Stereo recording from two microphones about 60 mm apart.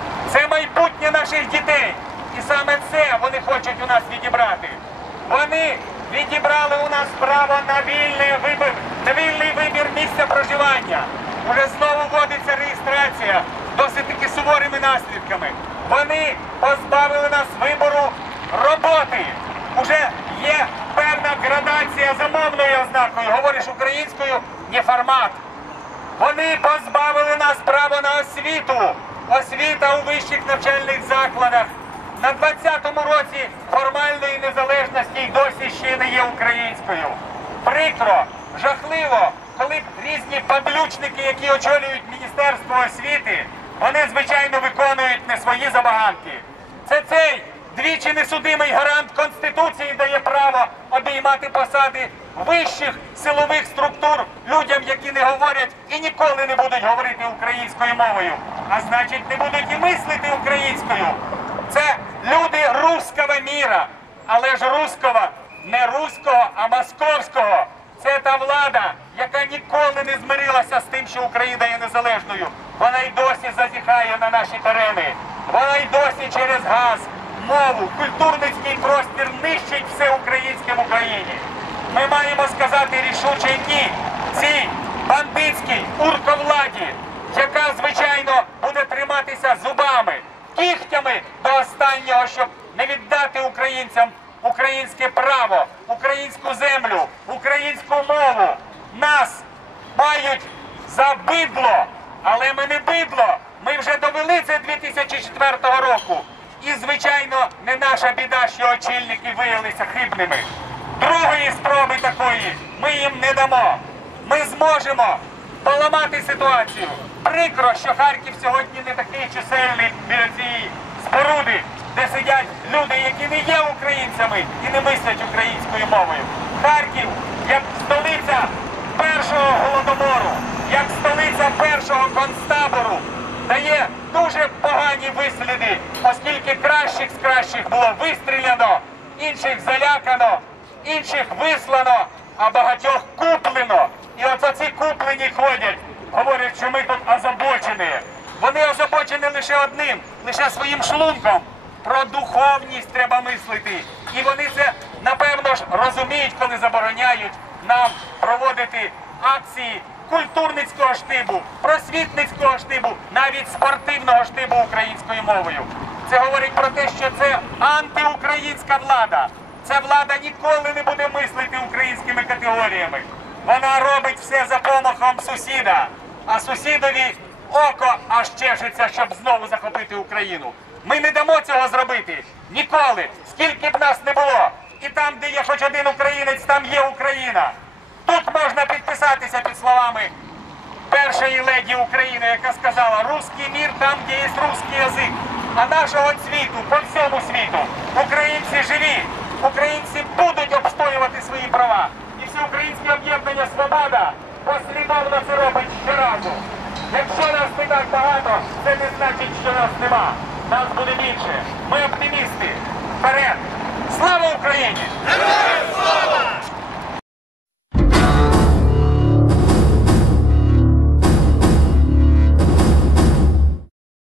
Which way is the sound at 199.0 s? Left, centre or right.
Left.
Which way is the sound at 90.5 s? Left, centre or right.
Centre.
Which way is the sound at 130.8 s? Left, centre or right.
Centre.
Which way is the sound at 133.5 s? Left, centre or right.
Centre.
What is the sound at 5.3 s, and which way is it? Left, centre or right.
A man's voice, centre.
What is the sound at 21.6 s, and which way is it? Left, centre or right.
A man's voice, centre.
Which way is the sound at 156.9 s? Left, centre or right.
Centre.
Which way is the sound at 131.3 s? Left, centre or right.
Left.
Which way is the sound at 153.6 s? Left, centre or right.
Left.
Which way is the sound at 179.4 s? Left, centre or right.
Centre.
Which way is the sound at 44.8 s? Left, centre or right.
Centre.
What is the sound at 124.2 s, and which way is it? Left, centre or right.
Speech, left.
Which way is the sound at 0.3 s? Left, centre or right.
Centre.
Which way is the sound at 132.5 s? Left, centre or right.
Centre.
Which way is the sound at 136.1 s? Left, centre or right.
Centre.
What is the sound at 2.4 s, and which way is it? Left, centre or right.
A man's voice, centre.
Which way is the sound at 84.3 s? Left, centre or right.
Centre.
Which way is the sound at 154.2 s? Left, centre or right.
Centre.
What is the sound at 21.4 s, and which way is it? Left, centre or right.
A man's voice, centre.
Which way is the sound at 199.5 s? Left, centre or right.
Centre.